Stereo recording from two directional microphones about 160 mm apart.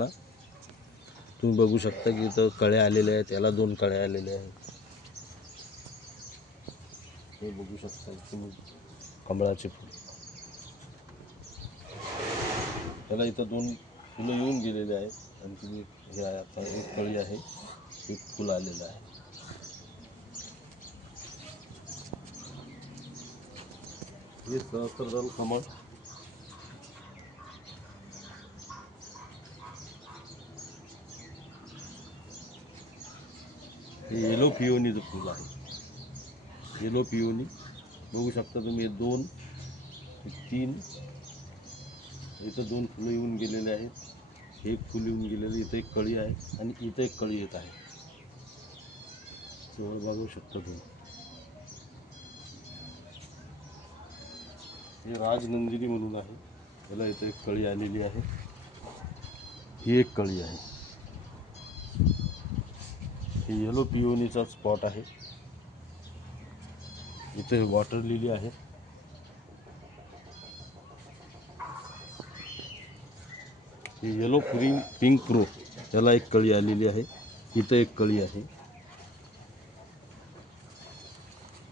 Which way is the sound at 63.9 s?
35° left (ahead or behind).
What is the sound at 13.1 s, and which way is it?
Speech, 55° left (ahead or behind).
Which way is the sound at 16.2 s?
35° left (ahead or behind).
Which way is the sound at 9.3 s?
50° left (ahead or behind).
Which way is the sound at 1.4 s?
90° left.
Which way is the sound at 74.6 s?
55° left (ahead or behind).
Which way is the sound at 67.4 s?
85° left.